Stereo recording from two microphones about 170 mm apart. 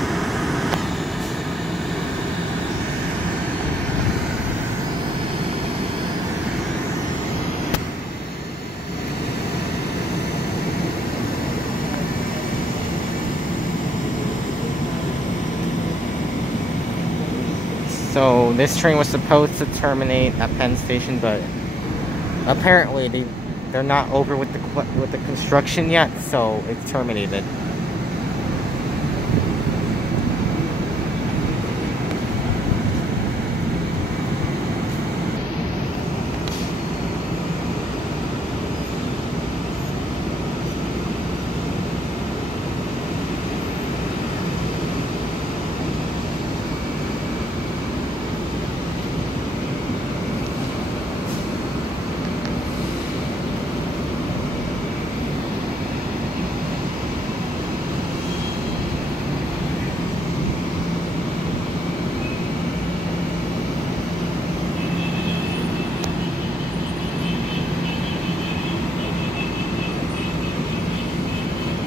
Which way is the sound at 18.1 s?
Centre (ahead or behind).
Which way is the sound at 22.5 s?
20° left (ahead or behind).